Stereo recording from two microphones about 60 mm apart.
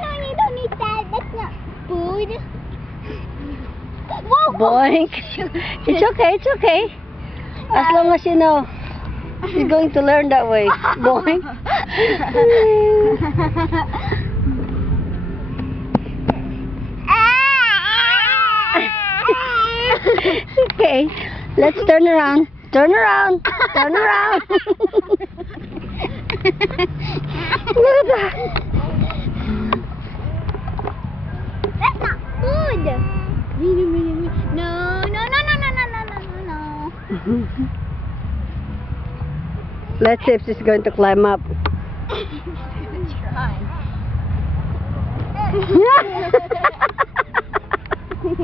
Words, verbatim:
No, you don't need that. That's not food. Whoa! Boink. It's okay, it's okay. As long as you know. She's going to learn that way. Boink. Okay, let's turn around. Turn around. Turn around. Look at that. That's not food. No, no, no, no, no, no, no, no, no. Let's see if she's going to climb up. Try.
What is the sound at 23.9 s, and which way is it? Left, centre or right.
Speech, centre.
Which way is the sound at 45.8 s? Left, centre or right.
Left.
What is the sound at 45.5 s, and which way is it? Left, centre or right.
Speech, centre.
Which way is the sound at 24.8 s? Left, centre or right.
Centre.